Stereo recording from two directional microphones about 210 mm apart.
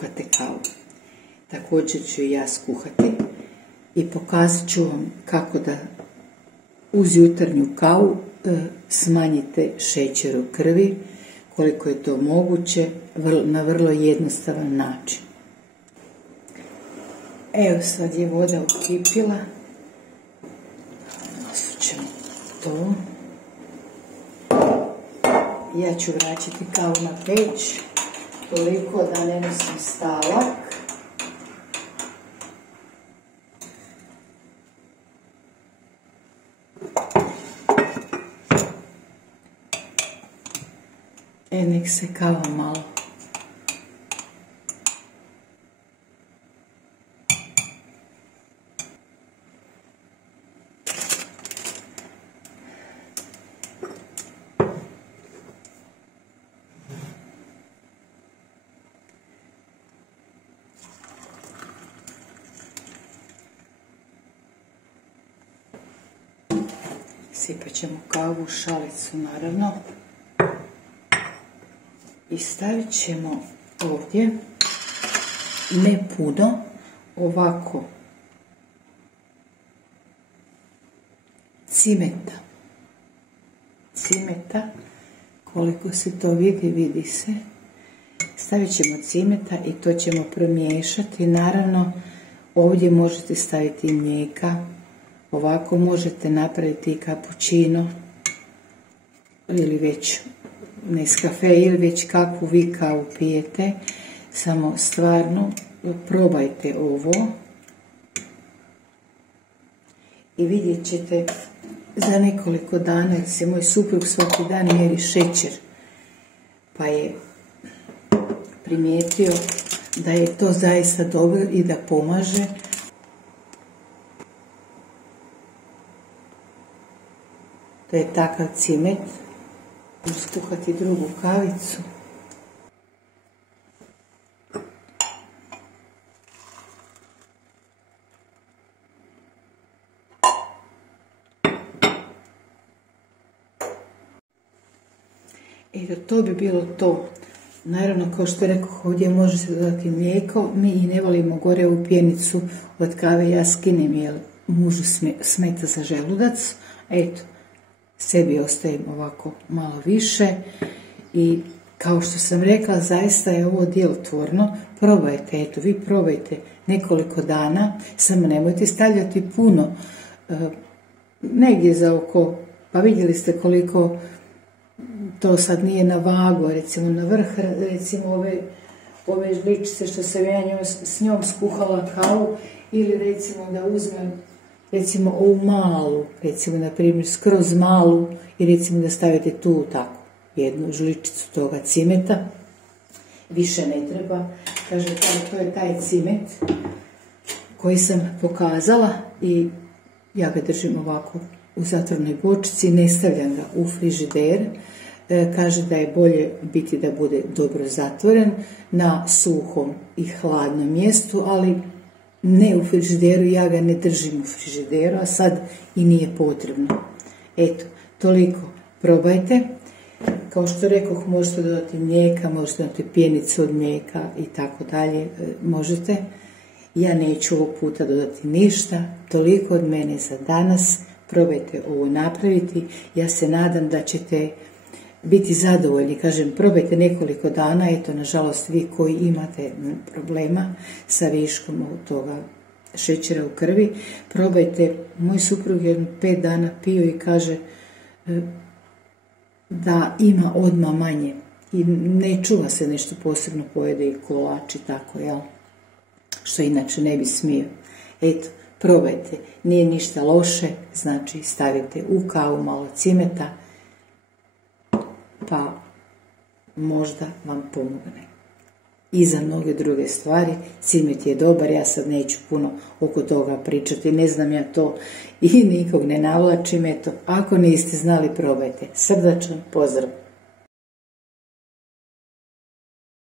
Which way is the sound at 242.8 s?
60° left (ahead or behind).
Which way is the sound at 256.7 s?
35° left (ahead or behind).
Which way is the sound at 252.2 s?
35° left (ahead or behind).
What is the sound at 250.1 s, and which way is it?
Speech, 40° left (ahead or behind).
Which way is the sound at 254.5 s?
60° left (ahead or behind).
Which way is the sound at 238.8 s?
35° left (ahead or behind).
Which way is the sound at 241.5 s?
50° left (ahead or behind).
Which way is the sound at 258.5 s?
65° left (ahead or behind).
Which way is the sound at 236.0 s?
50° left (ahead or behind).